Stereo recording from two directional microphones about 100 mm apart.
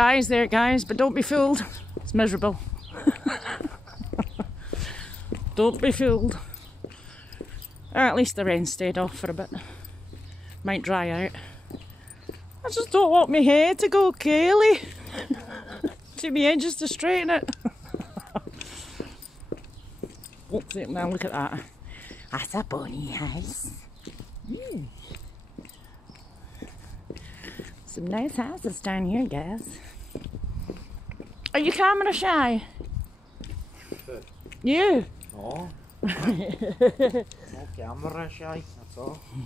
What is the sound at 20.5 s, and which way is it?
Speech, 10° left (ahead or behind).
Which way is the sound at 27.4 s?
20° left (ahead or behind).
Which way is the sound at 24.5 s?
40° left (ahead or behind).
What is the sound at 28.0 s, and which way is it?
Speech, 10° left (ahead or behind).